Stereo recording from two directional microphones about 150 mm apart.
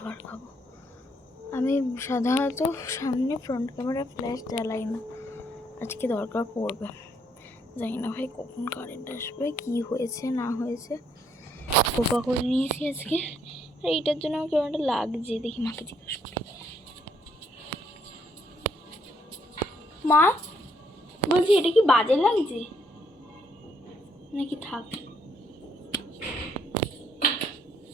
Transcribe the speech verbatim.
খাবার খাবো। আমি সাধারণত সামনে ফ্রন্ট ক্যামেরা ফ্ল্যাশ জ্বালাই না, আজকে দরকার পড়বে। জানি না ভাই কখন কারেন্ট আসবে, কি হয়েছে না হয়েছে। খোপা করে নিয়েছি আজকে, আর এইটার জন্য আমার ক্যামেরাটা লাগছে। দেখি মাকে জিজ্ঞাসা করি। মা বলছি এটা কি বাজে লাগছে নাকি থাক?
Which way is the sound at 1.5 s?
15° left (ahead or behind).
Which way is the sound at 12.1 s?
5° left (ahead or behind).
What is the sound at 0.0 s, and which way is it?
Whispering, 10° left (ahead or behind).